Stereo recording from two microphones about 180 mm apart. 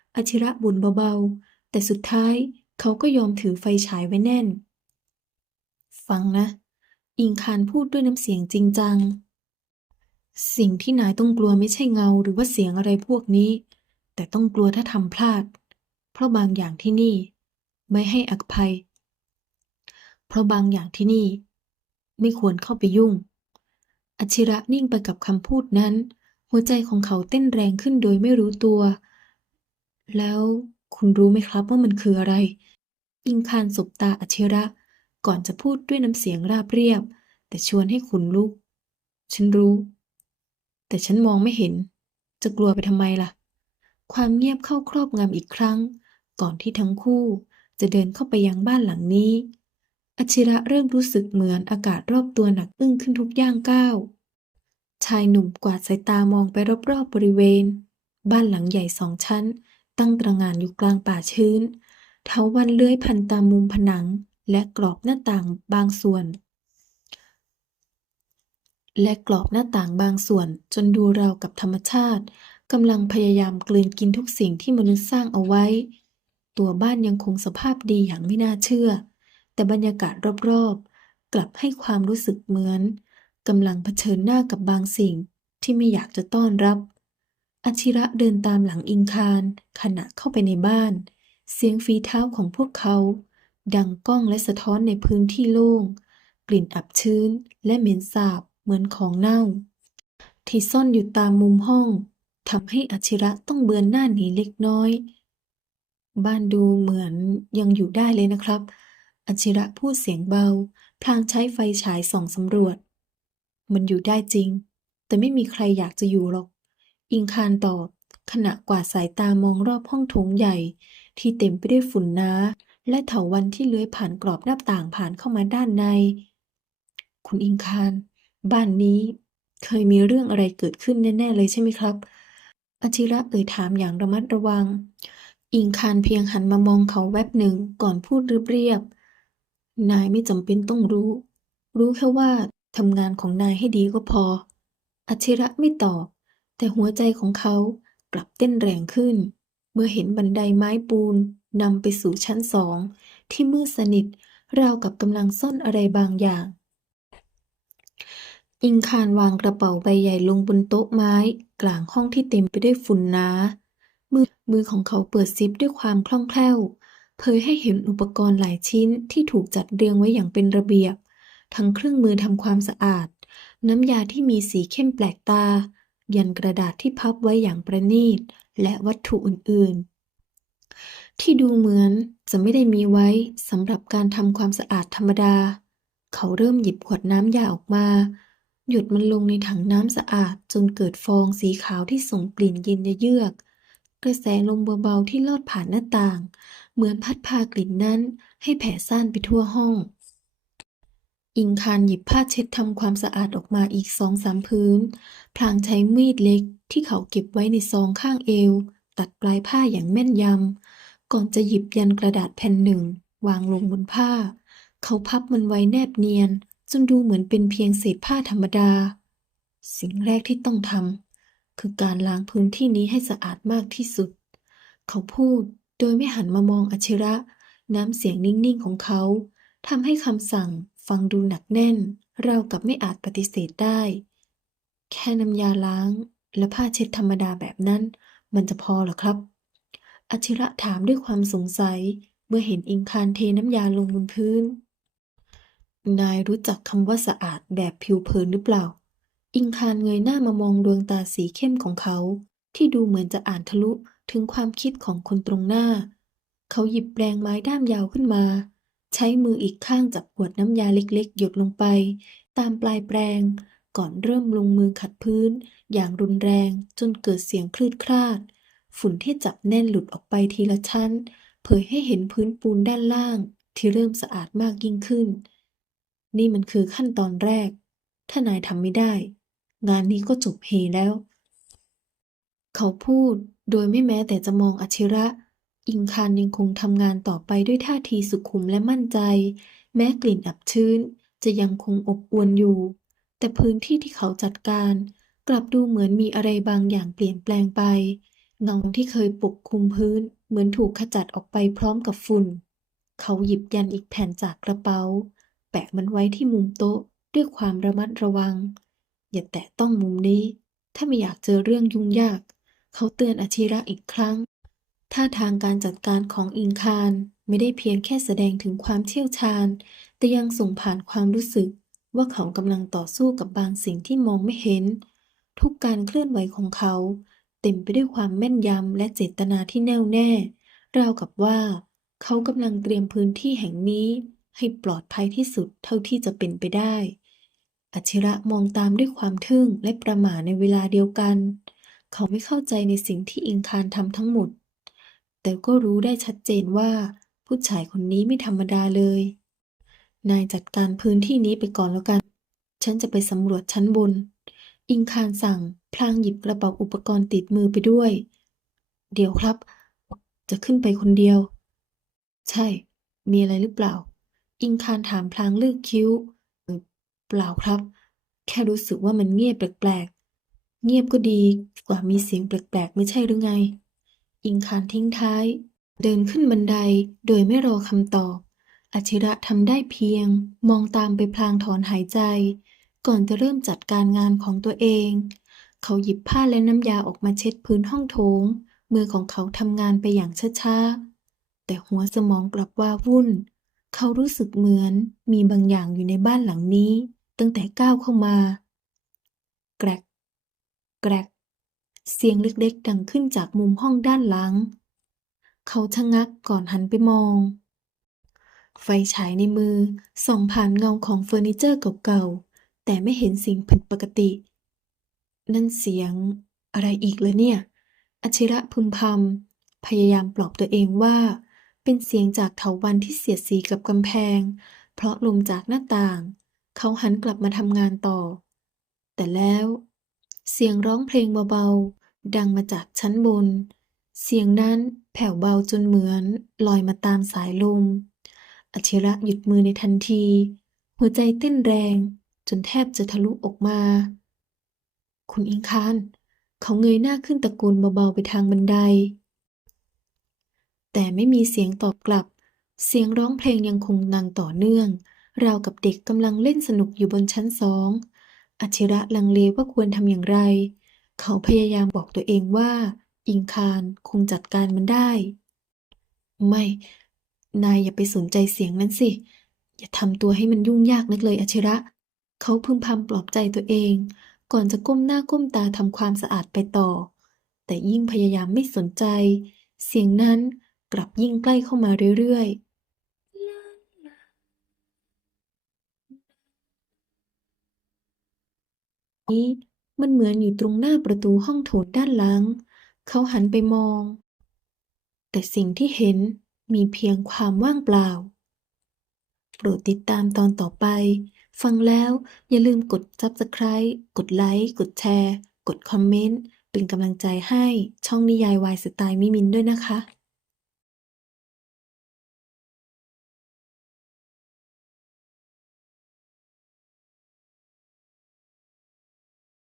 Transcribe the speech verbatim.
อาชิระบ่นเบาๆแต่สุดท้ายเขาก็ยอมถือไฟฉายไว้แน่นฟังนะอิงคานพูดด้วยน้ำเสียงจริงจังสิ่งที่นายต้องกลัวไม่ใช่เงาหรือว่าเสียงอะไรพวกนี้แต่ต้องกลัวถ้าทำพลาดเพราะบางอย่างที่นี่ไม่ให้อภัยเพราะบางอย่างที่นี่ไม่ควรเข้าไปยุ่งอาชิระนิ่งไปกับคำพูดนั้นหัวใจของเขาเต้นแรงขึ้นโดยไม่รู้ตัวแล้วคุณรู้ไหมครับว่ามันคืออะไรอิงคานสบตาอาชิระก่อนจะพูดด้วยน้ำเสียงราบเรียบแต่ชวนให้ขนลุกฉันรู้แต่ฉันมองไม่เห็นจะกลัวไปทำไมล่ะความเงียบเข้าครอบงำอีกครั้งก่อนที่ทั้งคู่จะเดินเข้าไปยังบ้านหลังนี้อาชิระเริ่มรู้สึกเหมือนอากาศรอบตัวหนักอึ้งขึ้นทุกย่างก้าวชายหนุ่มกวาดสายตามองไปรอบๆบริเวณบ้านหลังใหญ่สองชั้นตั้งตระหง่านอยู่กลางป่าชื้นเถาวัลย์เลื้อยพันตามมุมผนังและกรอบหน้าต่างบางส่วนและกรอบหน้าต่างบางส่วนจนดูราวกับธรรมชาติกำลังพยายามกลืนกินทุกสิ่งที่มนุษย์สร้างเอาไว้ตัวบ้านยังคงสภาพดีอย่างไม่น่าเชื่อแต่บรรยากาศรอบๆกลับให้ความรู้สึกเหมือนกำลังเผชิญหน้ากับบางสิ่งที่ไม่อยากจะต้อนรับอาชิระเดินตามหลังอิงคานขณะเข้าไปในบ้านเสียงฝีเท้าของพวกเขาดังก้องและสะท้อนในพื้นที่โล่งกลิ่นอับชื้นและเหม็นสาบเหมือนของเน่าที่ซ่อนอยู่ตามมุมห้องทำให้อาชิระต้องเบือนหน้าหนีเล็กน้อยบ้านดูเหมือนยังอยู่ได้เลยนะครับอาชิระพูดเสียงเบาพลางใช้ไฟฉายส่องสำรวจมันอยู่ได้จริงแต่ไม่มีใครอยากจะอยู่หรอกอิงคานตอบขณะกวาดสายตามองรอบห้องโถงใหญ่ที่เต็มไปด้วยฝุ่นหนาและเถาวัลย์ที่เลื้อยผ่านกรอบหน้าต่างผ่านเข้ามาด้านในคุณอิงคานบ้านนี้เคยมีเรื่องอะไรเกิดขึ้นแน่ๆเลยใช่ไหมครับอาชิระเอ่ยถามอย่างระมัดระวังอิงคานเพียงหันมามองเขาแวบหนึ่งก่อนพูดเรียบๆนายไม่จำเป็นต้องรู้รู้แค่ว่าทำงานของนายให้ดีก็พออาชิระไม่ตอบแต่หัวใจของเขากลับเต้นแรงขึ้นเมื่อเห็นบันไดไม้ปูนนำไปสู่ชั้นสองที่มืดสนิทราวกับกำลังซ่อนอะไรบางอย่างอิงคานวางกระเป๋าใบใหญ่ลงบนโต๊ะไม้กลางห้องที่เต็มไปด้วยฝุ่นหนามือมือของเขาเปิดซิปด้วยความคล่องแคล่วเผยให้เห็นอุปกรณ์หลายชิ้นที่ถูกจัดเรียงไว้อย่างเป็นระเบียบทั้งเครื่องมือทำความสะอาดน้ำยาที่มีสีเข้มแปลกตายันกระดาษที่พับไว้อย่างประณีตและวัตถุอื่นๆที่ดูเหมือนจะไม่ได้มีไว้สำหรับการทำความสะอาดธรรมดาเขาเริ่มหยิบขวดน้ำยาออกมาหยดมันลงในถังน้ำสะอาดจนเกิดฟองสีขาวที่ส่งกลิ่นเย็นเยือกกระแสลมเบาๆที่ลอดผ่านหน้าต่างเหมือนพัดพากลิ่นนั้นให้แผ่ซ่านไปทั่วห้องอิงคานหยิบผ้าเช็ดทำความสะอาดออกมาอีกสองสามพื้นพลางใช้มีดเล็กที่เขาเก็บไว้ในซองข้างเอวตัดปลายผ้าอย่างแม่นยำก่อนจะหยิบยันกระดาษแผ่นหนึ่งวางลงบนผ้าเขาพับมันไว้แนบเนียนจนดูเหมือนเป็นเพียงเศษผ้าธรรมดาสิ่งแรกที่ต้องทำคือการล้างพื้นที่นี้ให้สะอาดมากที่สุดเขาพูดโดยไม่หันมามองอาชิระน้ำเสียงนิ่งๆของเขาทำให้คำสั่งฟังดูหนักแน่นราวกับไม่อาจปฏิเสธได้แค่น้ำยาล้างและผ้าเช็ดธรรมดาแบบนั้นมันจะพอหรอครับอาชิระถามด้วยความสงสัยเมื่อเห็นอิงคานเทน้ำยาลงบนพื้นนายรู้จักคำว่าสะอาดแบบผิวเผินหรือเปล่าอิงคานเงยหน้ามามองดวงตาสีเข้มของเขาที่ดูเหมือนจะอ่านทะลุถึงความคิดของคนตรงหน้าเขาหยิบแปรงไม้ด้ามยาวขึ้นมาใช้มืออีกข้างจับขวดน้ำยาเล็กๆหยดลงไปตามปลายแปรงก่อนเริ่มลงมือขัดพื้นอย่างรุนแรงจนเกิดเสียงคลืดคลาดฝุ่นที่จับแน่นหลุดออกไปทีละชั้นเผยให้เห็นพื้นปูนด้านล่างที่เริ่มสะอาดมากยิ่งขึ้น นี่มันคือขั้นตอนแรกถ้านายทำไม่ได้งานนี้ก็จบเฮแล้วเขาพูดโดยไม่แม้แต่จะมองอาชิระอิงคารยังคงทำงานต่อไปด้วยท่าทีสุขุมและมั่นใจแม้กลิ่นอับชื้นจะยังคงอบอวลอยู่แต่พื้นที่ที่เขาจัดการกลับดูเหมือนมีอะไรบางอย่างเปลี่ยนแปลงไปเงาที่เคยปกคลุมพื้นเหมือนถูกขจัดออกไปพร้อมกับฝุ่นเขาหยิบยันอีกแผ่นจากกระเป๋าแปะมันไว้ที่มุมโต๊ะด้วยความระมัดระวังอย่าแตะต้องมุมนี้ถ้าไม่อยากเจอเรื่องยุ่งยากเขาเตือนอาชิระอีกครั้งท่าทางการจัดการของอิงคารไม่ได้เพียงแค่แสดงถึงความเชี่ยวชาญแต่ยังส่งผ่านความรู้สึกว่าเขากำลังต่อสู้กับบางสิ่งที่มองไม่เห็นทุกการเคลื่อนไหวของเขาเต็มไปด้วยความแม่นยำและเจตนาที่แน่วแน่ราวกับว่าเขากำลังเตรียมพื้นที่แห่งนี้ให้ปลอดภัยที่สุดเท่าที่จะเป็นไปได้อาชิระมองตามด้วยความทึ่งและประหม่าในเวลาเดียวกันเขาไม่เข้าใจในสิ่งที่อิงคารทำทั้งหมดแต่ก็รู้ได้ชัดเจนว่าผู้ชายคนนี้ไม่ธรรมดาเลยนายจัดการพื้นที่นี้ไปก่อนแล้วกันฉันจะไปสำรวจชั้นบนอิงคารสั่งพลางหยิบกระเป๋าอุปกรณ์ติดมือไปด้วยเดี๋ยวครับจะขึ้นไปคนเดียวใช่มีอะไรหรือเปล่าอิงคารถามพลางเลือกคิ้วเปล่าครับแค่รู้สึกว่ามันเงียบแปลกๆเงียบก็ดีกว่ามีเสียงแปลกๆไม่ใช่หรือไงอิงคารทิ้งท้ายเดินขึ้นบันไดโดยไม่รอคำตอบอาชิระทำได้เพียงมองตามไปพลางถอนหายใจก่อนจะเริ่มจัดการงานของตัวเองเขาหยิบผ้าและน้ำยาออกมาเช็ดพื้นห้องโถงมือของเขาทำงานไปอย่างช้าๆแต่หัวสมองกลับว้าวุ่นเขารู้สึกเหมือนมีบางอย่างอยู่ในบ้านหลังนี้ตั้งแต่ก้าวเข้ามาแกรกแกรกเสียงเล็กๆดังขึ้นจากมุมห้องด้านหลังเขาชะงักก่อนหันไปมองไฟฉายในมือส่องผ่านเงาของเฟอร์นิเจอร์เก่าๆแต่ไม่เห็นสิ่งผิดปกตินั่นเสียงอะไรอีกล่ะเนี่ยอาชิระพึมพำพยายามปลอบตัวเองว่าเป็นเสียงจากเถาวัลย์ที่เสียดสีกับกำแพงเพราะลมจากหน้าต่างเขาหันกลับมาทำงานต่อแต่แล้วเสียงร้องเพลงเบาๆดังมาจากชั้นบนเสียงนั้นแผ่วเบาจนเหมือนลอยมาตามสายลมอาชิระหยุดมือในทันทีหัวใจเต้นแรงจนแทบจะทะลุออกมาคุณอิงคารเขาเงยหน้าขึ้นตะโกนเบาๆไปทางบันไดแต่ไม่มีเสียงตอบกลับเสียงร้องเพลงยังคงดังต่อเนื่องราวกับเด็กกำลังเล่นสนุกอยู่บนชั้นสองอาชิระลังเลว่าควรทำอย่างไรเขาพยายามบอกตัวเองว่าอิงคารคงจัดการมันได้ไม่นายอย่าไปสนใจเสียงนั้นสิอย่าทำตัวให้มันยุ่งยากนักเลยอาชิระเขาพึมพำปลอบใจตัวเองก่อนจะก้มหน้าก้มตาทำความสะอาดไปต่อแต่ยิ่งพยายามไม่สนใจเสียงนั้นกลับยิ่งใกล้เข้ามาเรื่อยๆนี้มันเหมือนอยู่ตรงหน้าประตูห้องโถงด้านหลังเขาหันไปมองแต่สิ่งที่เห็นมีเพียงความว่างเปล่าโปรดติดตามตอนต่อไปฟังแล้วอย่าลืมกด ซับสไครบ์ กดไลค์กดแชร์กดคอมเมนต์เป็นกำลังใจให้ช่องนิยายวายสไตล์มิมินด้วยนะคะ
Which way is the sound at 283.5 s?
55° right (ahead or behind).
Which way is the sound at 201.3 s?
55° right (ahead or behind).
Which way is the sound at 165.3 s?
65° right (ahead or behind).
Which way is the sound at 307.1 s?
50° right (ahead or behind).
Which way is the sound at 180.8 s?
65° right (ahead or behind).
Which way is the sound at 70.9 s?
50° right (ahead or behind).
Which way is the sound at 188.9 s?
60° right (ahead or behind).